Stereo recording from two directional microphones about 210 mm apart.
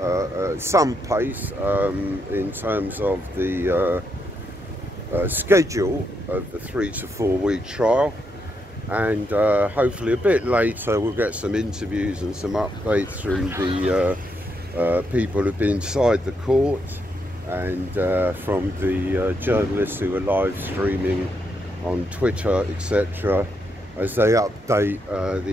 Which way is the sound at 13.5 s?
20° right (ahead or behind).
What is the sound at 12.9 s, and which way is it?
Speech, 5° right (ahead or behind).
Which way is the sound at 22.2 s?
5° right (ahead or behind).